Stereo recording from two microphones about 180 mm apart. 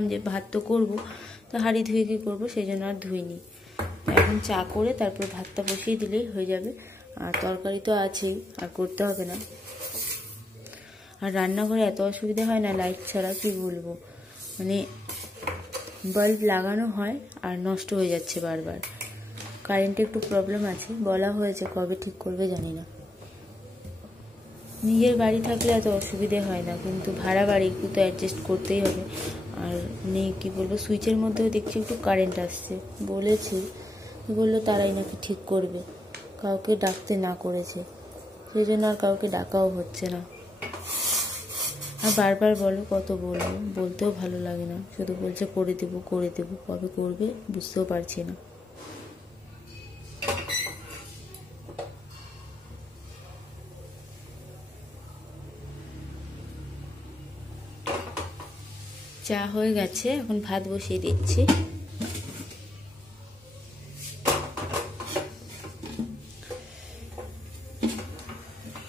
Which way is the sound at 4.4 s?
Centre (ahead or behind).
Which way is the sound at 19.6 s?
10° right (ahead or behind).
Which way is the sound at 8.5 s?
10° right (ahead or behind).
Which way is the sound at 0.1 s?
5° left (ahead or behind).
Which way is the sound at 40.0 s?
Centre (ahead or behind).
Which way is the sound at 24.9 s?
Centre (ahead or behind).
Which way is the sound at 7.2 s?
20° right (ahead or behind).